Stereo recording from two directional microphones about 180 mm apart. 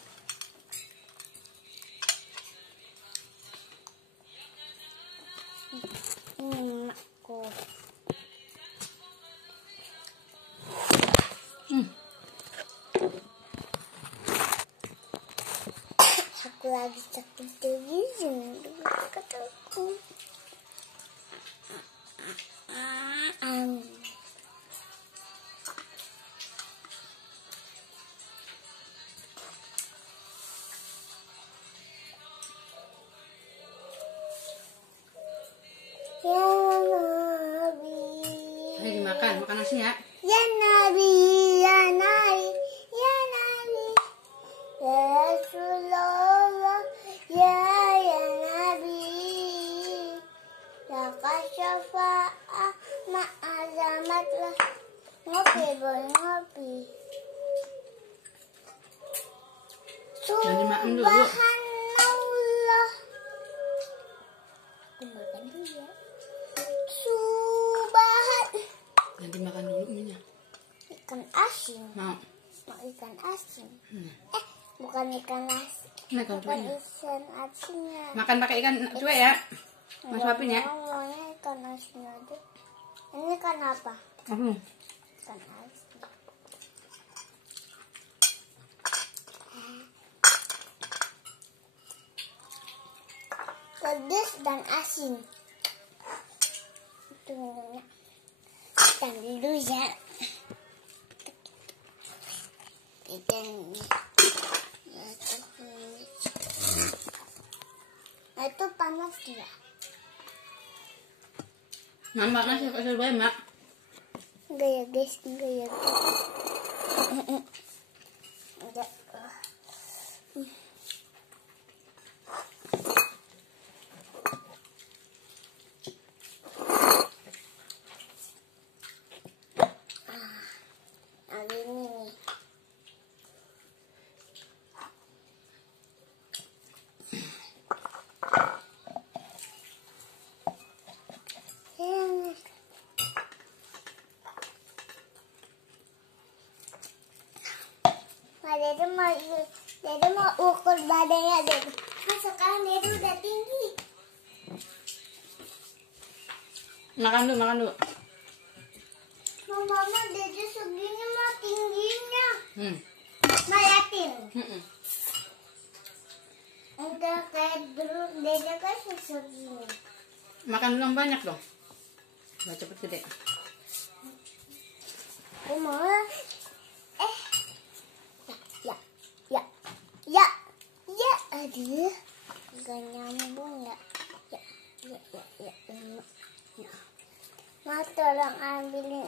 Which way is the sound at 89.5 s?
25° right (ahead or behind).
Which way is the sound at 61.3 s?
20° right (ahead or behind).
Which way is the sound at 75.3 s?
25° right (ahead or behind).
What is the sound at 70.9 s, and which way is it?
A child's voice, 20° right (ahead or behind).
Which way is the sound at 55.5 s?
20° right (ahead or behind).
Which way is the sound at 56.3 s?
20° right (ahead or behind).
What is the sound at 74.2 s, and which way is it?
Music, 25° right (ahead or behind).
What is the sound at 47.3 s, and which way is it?
Child singing, 20° right (ahead or behind).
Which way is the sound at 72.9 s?
20° right (ahead or behind).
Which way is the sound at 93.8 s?
20° right (ahead or behind).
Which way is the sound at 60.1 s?
20° right (ahead or behind).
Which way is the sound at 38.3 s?
15° right (ahead or behind).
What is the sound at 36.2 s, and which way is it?
Child singing, 10° right (ahead or behind).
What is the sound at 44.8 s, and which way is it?
Child singing, 20° right (ahead or behind).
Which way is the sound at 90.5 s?
20° left (ahead or behind).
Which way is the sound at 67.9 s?
20° right (ahead or behind).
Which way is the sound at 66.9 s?
25° right (ahead or behind).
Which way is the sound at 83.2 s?
20° right (ahead or behind).